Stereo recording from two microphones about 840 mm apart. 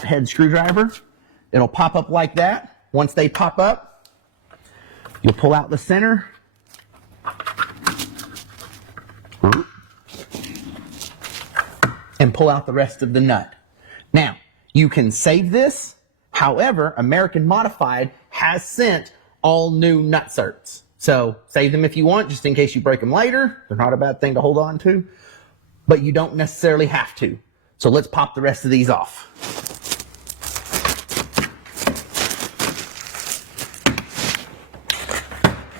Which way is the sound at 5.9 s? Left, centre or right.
Right.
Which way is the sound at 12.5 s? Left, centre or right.
Right.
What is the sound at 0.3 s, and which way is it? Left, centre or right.
Speech, right.